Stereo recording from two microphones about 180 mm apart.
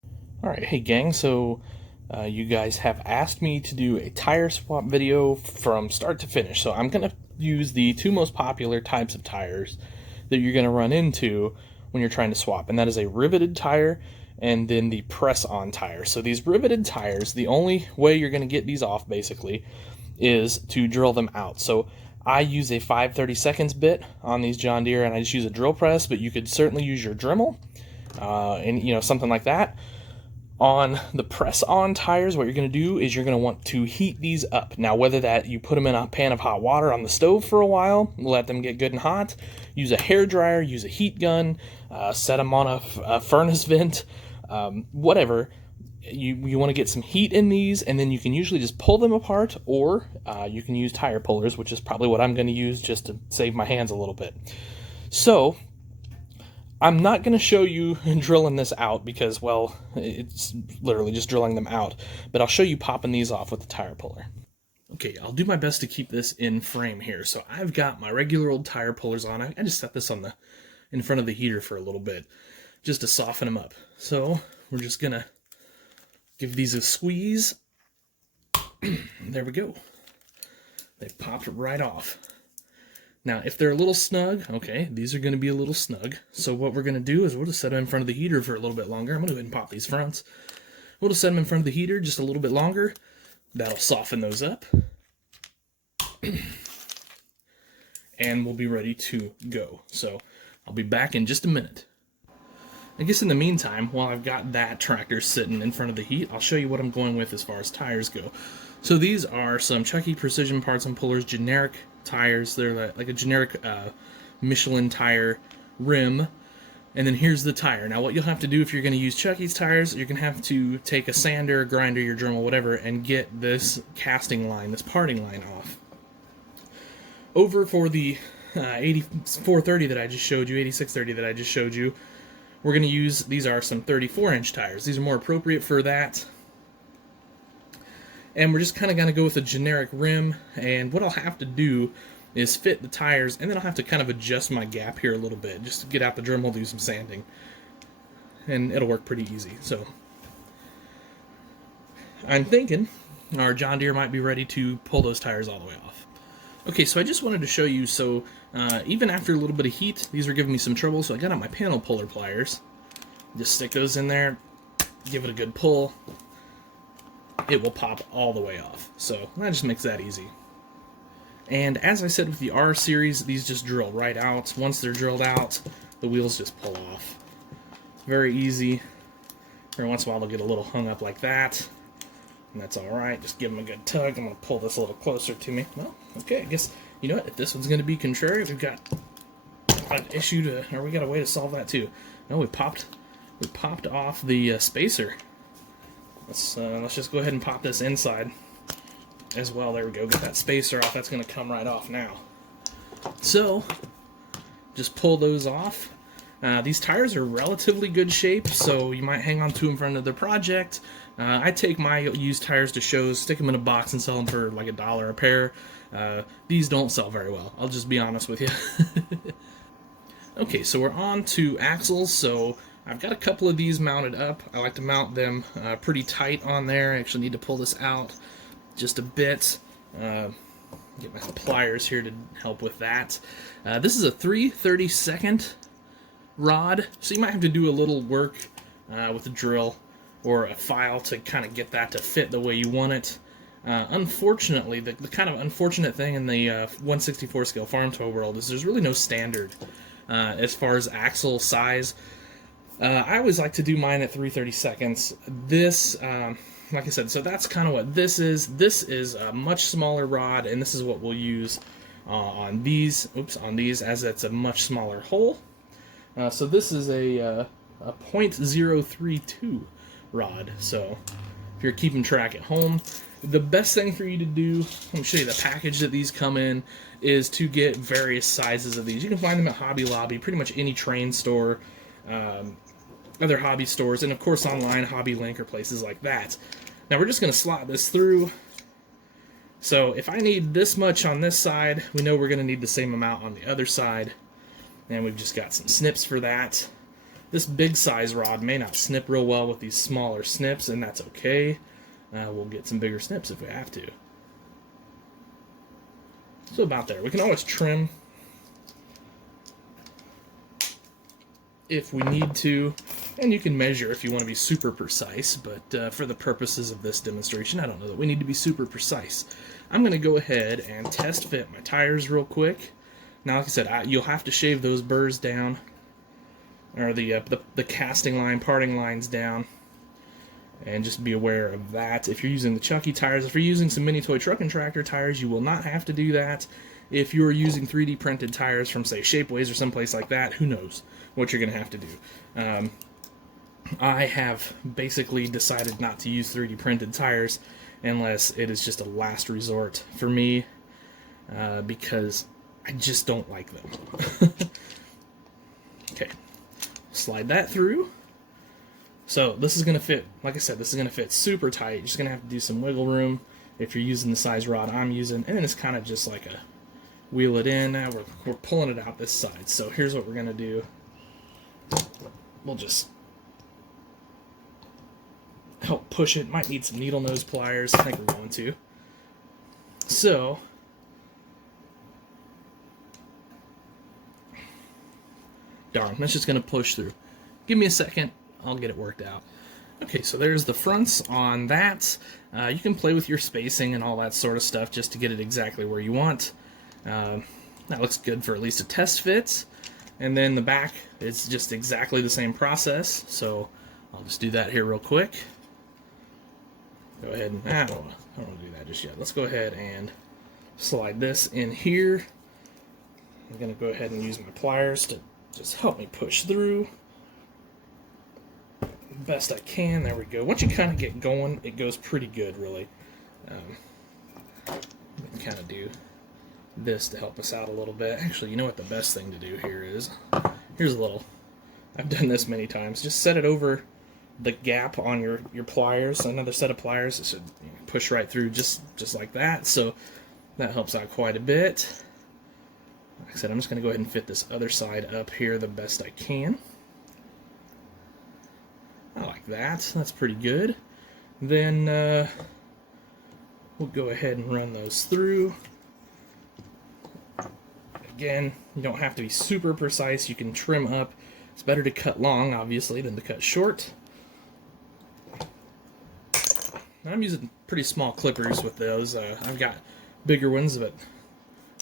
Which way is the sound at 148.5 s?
65° right (ahead or behind).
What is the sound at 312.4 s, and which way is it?
Speech, 55° right (ahead or behind).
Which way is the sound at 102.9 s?
60° right (ahead or behind).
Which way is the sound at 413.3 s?
55° right (ahead or behind).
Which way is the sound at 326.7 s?
55° right (ahead or behind).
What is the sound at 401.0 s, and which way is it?
Speech, 55° right (ahead or behind).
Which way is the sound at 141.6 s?
65° right (ahead or behind).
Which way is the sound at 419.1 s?
55° right (ahead or behind).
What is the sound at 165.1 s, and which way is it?
Speech, 60° right (ahead or behind).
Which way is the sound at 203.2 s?
65° right (ahead or behind).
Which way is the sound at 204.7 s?
60° right (ahead or behind).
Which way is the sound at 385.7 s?
55° right (ahead or behind).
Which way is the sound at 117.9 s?
65° right (ahead or behind).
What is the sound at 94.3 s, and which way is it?
Speech, 60° right (ahead or behind).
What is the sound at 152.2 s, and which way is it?
Speech, 70° right (ahead or behind).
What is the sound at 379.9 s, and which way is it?
Speech, 50° right (ahead or behind).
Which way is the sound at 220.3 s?
65° right (ahead or behind).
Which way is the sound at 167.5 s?
60° right (ahead or behind).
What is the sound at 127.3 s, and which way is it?
Speech, 55° right (ahead or behind).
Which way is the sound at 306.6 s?
55° right (ahead or behind).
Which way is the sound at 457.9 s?
55° right (ahead or behind).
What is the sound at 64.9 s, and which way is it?
Speech, 65° right (ahead or behind).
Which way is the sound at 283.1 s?
60° right (ahead or behind).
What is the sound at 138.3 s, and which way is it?
Speech, 55° right (ahead or behind).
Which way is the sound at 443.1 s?
55° right (ahead or behind).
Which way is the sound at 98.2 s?
60° right (ahead or behind).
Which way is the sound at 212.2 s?
65° right (ahead or behind).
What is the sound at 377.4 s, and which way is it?
Speech, 55° right (ahead or behind).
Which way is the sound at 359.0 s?
50° right (ahead or behind).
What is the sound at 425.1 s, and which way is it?
Speech, 55° right (ahead or behind).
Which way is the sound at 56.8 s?
5° right (ahead or behind).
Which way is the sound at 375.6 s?
45° right (ahead or behind).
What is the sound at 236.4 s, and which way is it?
Speech, 70° right (ahead or behind).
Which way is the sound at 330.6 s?
55° right (ahead or behind).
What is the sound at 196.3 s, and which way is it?
Speech, 55° right (ahead or behind).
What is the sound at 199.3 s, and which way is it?
Speech, 55° right (ahead or behind).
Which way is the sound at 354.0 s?
55° right (ahead or behind).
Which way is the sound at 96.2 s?
55° right (ahead or behind).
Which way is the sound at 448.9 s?
55° right (ahead or behind).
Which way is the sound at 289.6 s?
55° right (ahead or behind).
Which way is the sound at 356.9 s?
55° right (ahead or behind).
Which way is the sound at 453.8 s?
55° right (ahead or behind).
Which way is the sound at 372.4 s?
45° right (ahead or behind).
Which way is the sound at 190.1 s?
60° right (ahead or behind).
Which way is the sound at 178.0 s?
55° right (ahead or behind).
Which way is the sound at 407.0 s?
55° right (ahead or behind).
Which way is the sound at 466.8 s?
55° right (ahead or behind).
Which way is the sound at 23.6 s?
Centre (ahead or behind).